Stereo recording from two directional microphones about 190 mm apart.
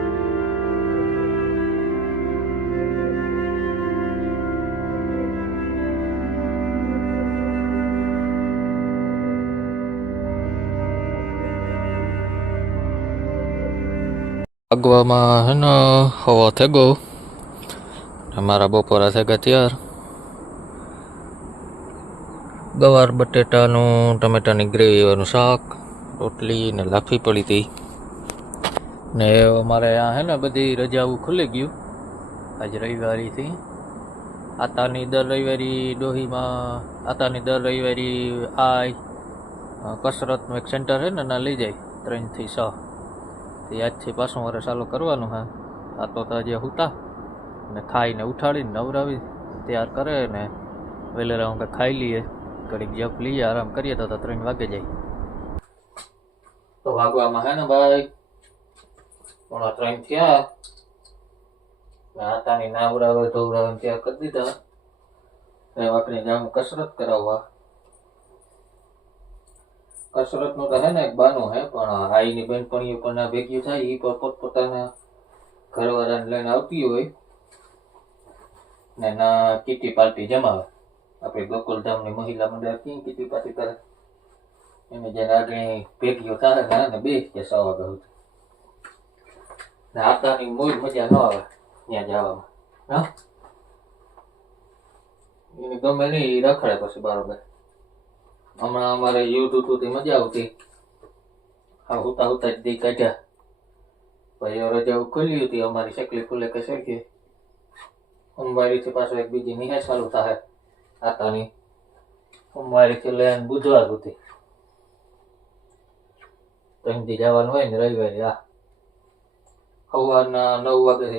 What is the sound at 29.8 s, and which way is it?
Speech, 15° left (ahead or behind).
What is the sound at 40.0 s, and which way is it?
Mantra, 5° left (ahead or behind).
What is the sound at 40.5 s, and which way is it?
Speech, 5° left (ahead or behind).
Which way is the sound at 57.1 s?
35° left (ahead or behind).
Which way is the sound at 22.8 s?
5° right (ahead or behind).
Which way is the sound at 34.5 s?
5° left (ahead or behind).